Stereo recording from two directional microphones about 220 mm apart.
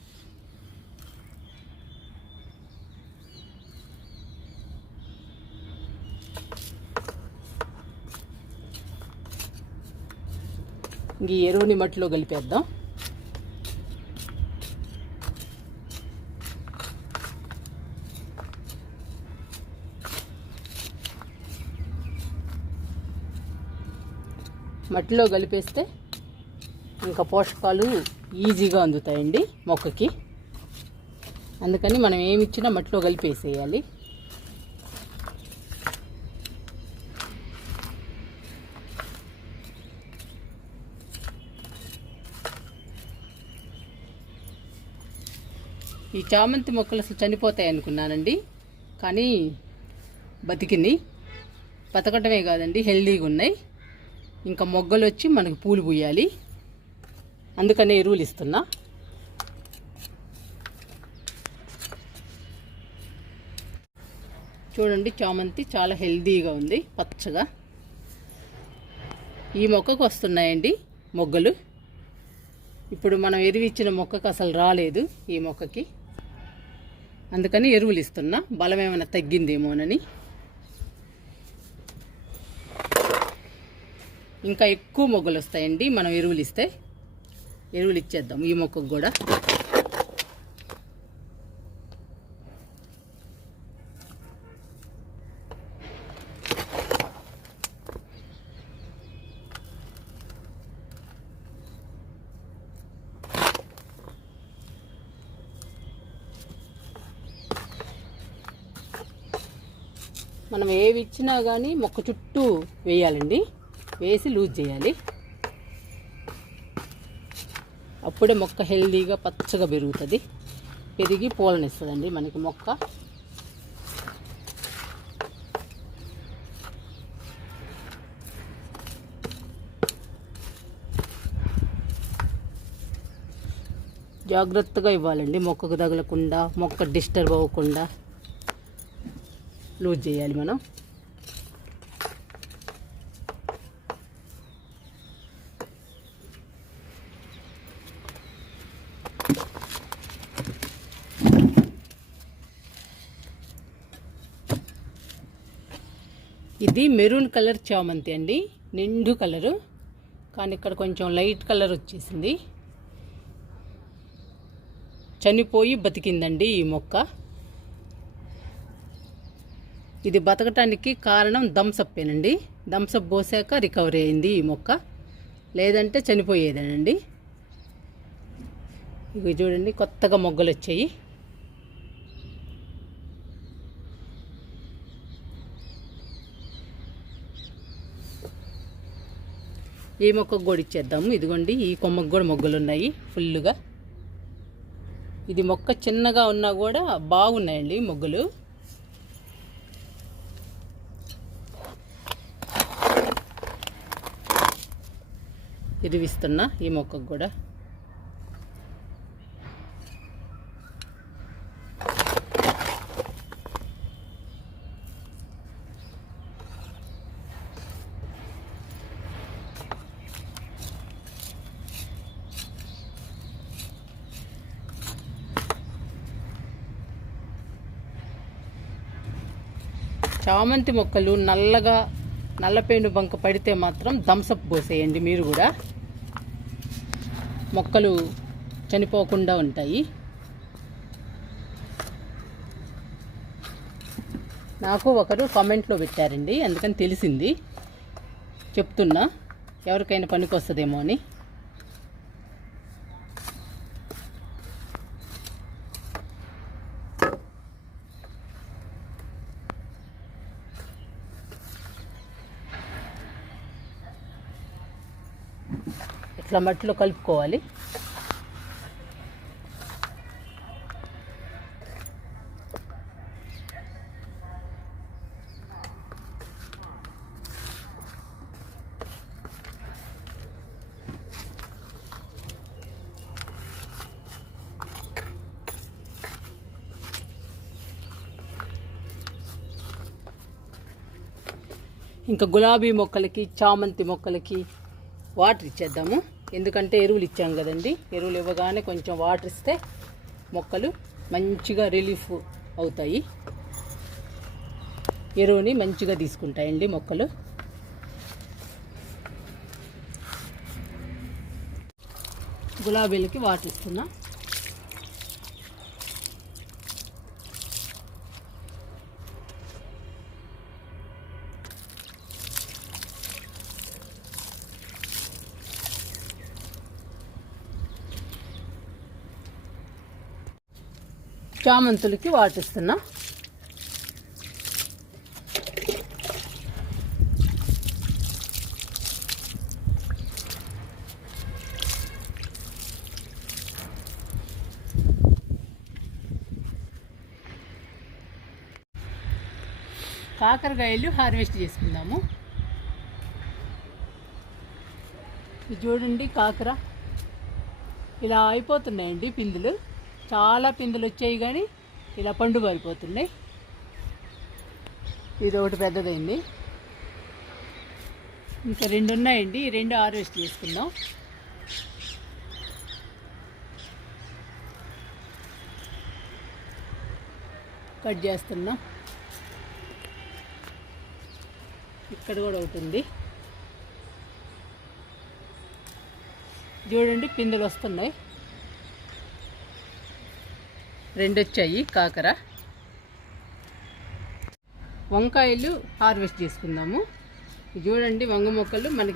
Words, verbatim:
ఈ ఎరువుని మట్టిలో కలిపేద్దాం. మట్టిలో కలిపేస్తే ఇంకా పోషకాలు ఈజీగా అందుతాయండి మొక్కకి. అందుకని మనం ఏమి ఇచ్చినా మట్టిలో కలిపేసేయాలి. ఈ చామంతి మొక్కలు అసలు చనిపోతాయి అనుకున్నానండి, కానీ బతికింది. బతకటమే కాదండి, హెల్దీగా ఉన్నాయి. ఇంకా మొగ్గలు వచ్చి మనకు పూలు పూయాలి, అందుకనే ఎరువులు ఇస్తున్నా. చూడండి, చామంతి చాలా హెల్దీగా ఉంది, పచ్చగా. ఈ మొక్కకు వస్తున్నాయండి మొగ్గలు. ఇప్పుడు మనం ఎరువు ఇచ్చిన మొక్కకు అసలు రాలేదు ఈ మొక్కకి, అందుకని ఎరువులు ఇస్తున్నా. బలం ఏమైనా తగ్గిందేమోనని. ఇంకా ఎక్కువ మొగ్గలు వస్తాయండి మనం ఎరువులు ఇస్తే. ఎరువులు ఇచ్చేద్దాం ఈ మొక్కకు కూడా. మనం ఏవి ఇచ్చినా కానీ మొక్క చుట్టూ వేయాలండి, వేసి లూజ్ చేయాలి. అప్పుడే మొక్క హెల్దీగా పచ్చగా పెరుగుతుంది, పెరిగి పూలనిస్తుందండి మనకి మొక్క. జాగ్రత్తగా ఇవ్వాలండి, మొక్కకు తగలకుండా, మొక్క డిస్టర్బ్ అవ్వకుండా లూజ్ చేయాలి మనం. ఇది మెరూన్ కలర్ చామంతి అండి, నిండు కలరు, కానీ ఇక్కడ కొంచెం లైట్ కలర్ వచ్చేసింది. చనిపోయి బతికిందండి ఈ మొక్క. ఇది బతకటానికి కారణం థమ్సప్పేనండి. థమ్సప్ పోసాక రికవరీ అయింది ఈ మొక్క, లేదంటే చనిపోయేదేనండి. ఇవి చూడండి, కొత్తగా మొగ్గలు వచ్చాయి. ఈ మొక్కకు కూడా ఇచ్చేద్దాము. ఇదిగోండి, ఈ కొమ్మకు కూడా మొగ్గలు ఉన్నాయి ఫుల్గా. ఇది మొక్క చిన్నగా ఉన్నా కూడా బాగున్నాయండి మొగ్గలు. ఇరివిస్తున్నా ఈ మొక్కకు కూడా. చామంతి మొక్కలు నల్లగా నల్లపేను బంక పడితే మాత్రం థమ్సప్ పోసేయండి మీరు కూడా, మొక్కలు చనిపోకుండా ఉంటాయి. నాకు ఒకరు కామెంట్లో పెట్టారండి, అందుకని తెలిసింది చెప్తున్నా, ఎవరికైనా పనికి వస్తుందేమో అని. ఇట్లా మట్టిలో కలుపుకోవాలి. ఇంకా గులాబీ మొక్కలకి చామంతి మొక్కలకి వాటర్ ఇచ్చేద్దాము, ఎందుకంటే ఎరువులు ఇచ్చాం కదండి. ఎరువులు ఇవ్వగానే కొంచెం వాటర్ ఇస్తే మొక్కలు మంచిగా రిలీఫ్ అవుతాయి, ఎరువుని మంచిగా తీసుకుంటాయండి మొక్కలు. గులాబీలకి వాటర్ ఇస్తున్నా. చామంతులకి వాటర్ ఇస్తున్నా. కాకరకాయలు హార్వెస్ట్ చేసుకుందాము. ఇది చూడండి, కాకర ఇలా అయిపోతున్నాయండి పిందులు. చాలా పిందులు వచ్చాయి కానీ ఇలా పండు పారిపోతున్నాయి. ఇది ఒకటి పెద్దదైంది, ఇంకా రెండు ఉన్నాయండి. ఈ రెండు హార్వెస్ట్ చేసుకుందాం. కట్ చేస్తున్నాం. ఇక్కడ కూడా ఒకటి ఉంది చూడండి, పిందులు వస్తున్నాయి. రెండు వచ్చాయి కాకర. వంకాయలు హార్వెస్ట్ చేసుకుందాము. చూడండి, వంగ మొక్కలు మనకి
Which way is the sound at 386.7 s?
30° left (ahead or behind).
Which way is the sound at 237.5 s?
25° right (ahead or behind).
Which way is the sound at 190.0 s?
35° right (ahead or behind).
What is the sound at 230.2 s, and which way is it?
Speech, 35° right (ahead or behind).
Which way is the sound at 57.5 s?
30° right (ahead or behind).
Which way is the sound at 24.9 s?
20° right (ahead or behind).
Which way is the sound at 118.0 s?
25° right (ahead or behind).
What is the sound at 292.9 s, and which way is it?
Speech, 10° left (ahead or behind).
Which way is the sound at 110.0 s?
Centre (ahead or behind).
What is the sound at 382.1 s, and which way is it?
Speech, 35° left (ahead or behind).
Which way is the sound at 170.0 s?
35° right (ahead or behind).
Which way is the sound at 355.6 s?
25° left (ahead or behind).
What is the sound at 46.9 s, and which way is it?
Speech, 40° right (ahead or behind).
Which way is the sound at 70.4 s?
40° right (ahead or behind).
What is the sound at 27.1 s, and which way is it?
Speech, 15° right (ahead or behind).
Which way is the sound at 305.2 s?
25° right (ahead or behind).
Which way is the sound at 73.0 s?
40° right (ahead or behind).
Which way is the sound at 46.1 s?
35° right (ahead or behind).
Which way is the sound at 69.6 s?
40° right (ahead or behind).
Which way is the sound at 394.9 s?
50° left (ahead or behind).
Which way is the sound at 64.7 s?
35° right (ahead or behind).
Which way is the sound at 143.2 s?
10° right (ahead or behind).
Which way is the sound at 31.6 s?
25° right (ahead or behind).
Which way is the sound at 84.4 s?
35° right (ahead or behind).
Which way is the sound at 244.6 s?
15° right (ahead or behind).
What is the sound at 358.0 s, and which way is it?
Speech, 25° left (ahead or behind).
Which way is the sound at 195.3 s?
25° right (ahead or behind).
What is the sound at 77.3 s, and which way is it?
Speech, 45° right (ahead or behind).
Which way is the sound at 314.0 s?
10° left (ahead or behind).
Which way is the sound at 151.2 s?
35° right (ahead or behind).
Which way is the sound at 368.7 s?
30° left (ahead or behind).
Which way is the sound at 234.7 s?
30° right (ahead or behind).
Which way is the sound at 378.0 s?
45° left (ahead or behind).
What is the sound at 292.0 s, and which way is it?
Speech, 30° right (ahead or behind).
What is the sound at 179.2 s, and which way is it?
Speech, 35° right (ahead or behind).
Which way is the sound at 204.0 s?
5° right (ahead or behind).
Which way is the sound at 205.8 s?
35° right (ahead or behind).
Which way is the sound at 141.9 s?
15° left (ahead or behind).